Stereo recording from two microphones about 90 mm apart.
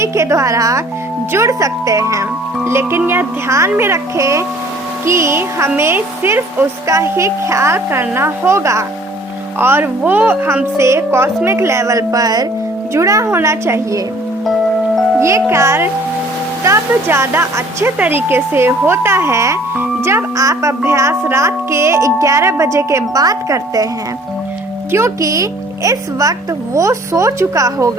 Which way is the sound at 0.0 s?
35° right (ahead or behind).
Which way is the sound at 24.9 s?
35° right (ahead or behind).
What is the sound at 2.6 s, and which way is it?
A woman's voice, 30° right (ahead or behind).